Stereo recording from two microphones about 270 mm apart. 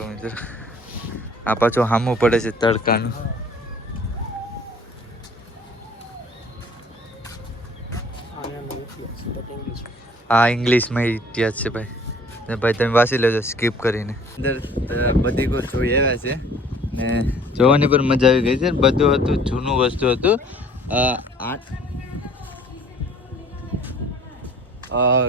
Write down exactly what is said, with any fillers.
મિત્રો આ પાછું સામું પડે છે તડકાનું. હા ઇંગ્લિશમાં ઇતિહાસ છે ભાઈ. ભાઈ તમે વાંચી લેજો સ્કીપ કરીને. અંદર બધી કોઈ જોઈ આવ્યા છે ને જોવાની પણ મજા આવી ગઈ છે. બધું હતું જૂનું વસ્તુ હતું.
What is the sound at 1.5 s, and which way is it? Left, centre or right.
Speech, centre.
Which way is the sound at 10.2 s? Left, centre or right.
Centre.